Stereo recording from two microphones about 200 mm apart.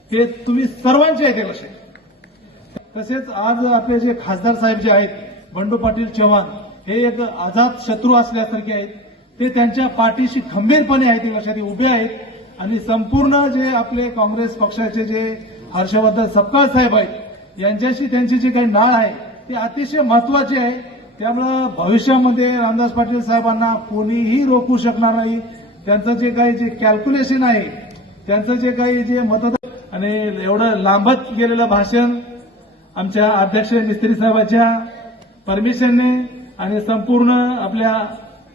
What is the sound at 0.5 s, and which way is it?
A man's voice, 30° left (ahead or behind).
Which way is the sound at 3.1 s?
25° left (ahead or behind).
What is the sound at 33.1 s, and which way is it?
A man's voice, 30° left (ahead or behind).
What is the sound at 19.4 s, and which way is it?
A man's voice, 25° left (ahead or behind).